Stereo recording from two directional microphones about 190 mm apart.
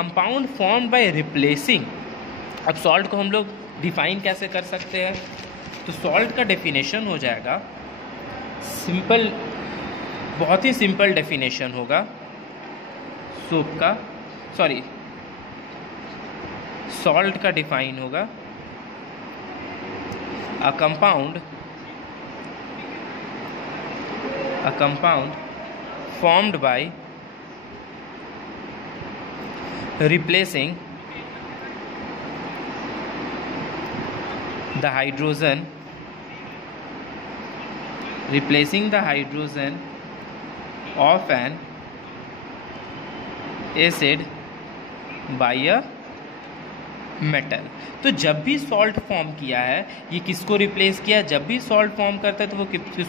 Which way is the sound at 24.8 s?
55° left (ahead or behind).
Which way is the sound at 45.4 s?
55° left (ahead or behind).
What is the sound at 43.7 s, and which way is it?
Speech, 55° left (ahead or behind).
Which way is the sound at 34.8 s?
50° left (ahead or behind).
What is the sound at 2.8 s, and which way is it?
Speech, 55° left (ahead or behind).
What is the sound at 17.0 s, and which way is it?
Speech, 55° left (ahead or behind).